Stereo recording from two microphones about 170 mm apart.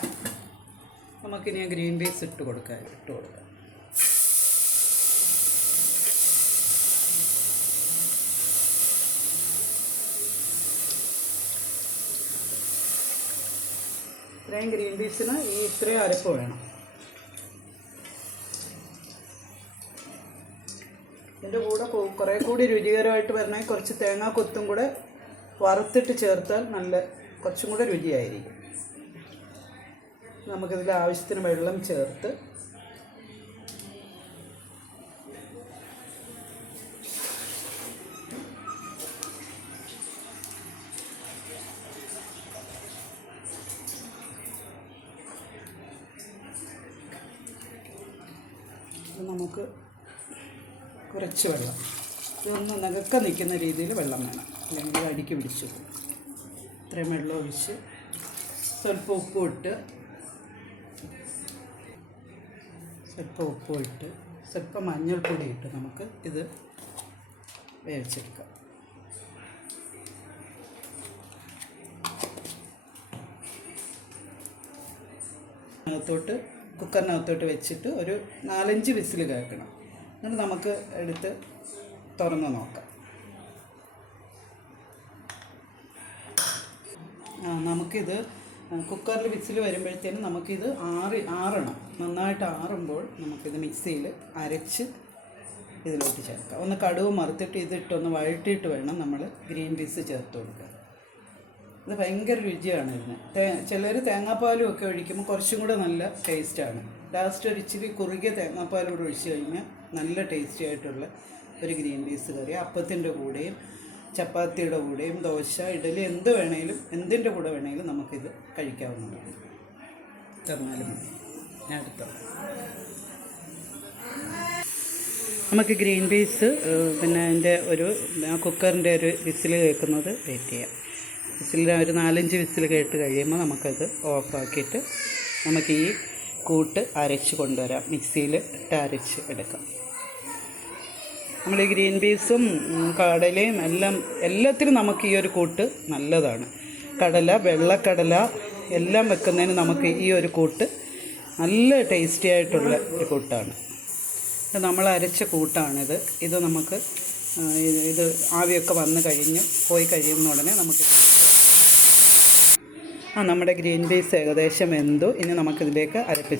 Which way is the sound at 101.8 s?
35° left (ahead or behind).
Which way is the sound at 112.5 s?
45° left (ahead or behind).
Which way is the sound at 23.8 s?
20° left (ahead or behind).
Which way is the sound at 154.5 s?
10° left (ahead or behind).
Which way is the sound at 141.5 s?
10° left (ahead or behind).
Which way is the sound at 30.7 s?
25° left (ahead or behind).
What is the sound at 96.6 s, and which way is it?
Speech, 45° left (ahead or behind).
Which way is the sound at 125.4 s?
5° left (ahead or behind).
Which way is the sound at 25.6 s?
20° left (ahead or behind).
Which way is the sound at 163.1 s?
5° left (ahead or behind).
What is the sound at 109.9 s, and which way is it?
Speech, 45° left (ahead or behind).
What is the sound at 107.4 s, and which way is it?
Speech, 40° left (ahead or behind).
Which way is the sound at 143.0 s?
5° left (ahead or behind).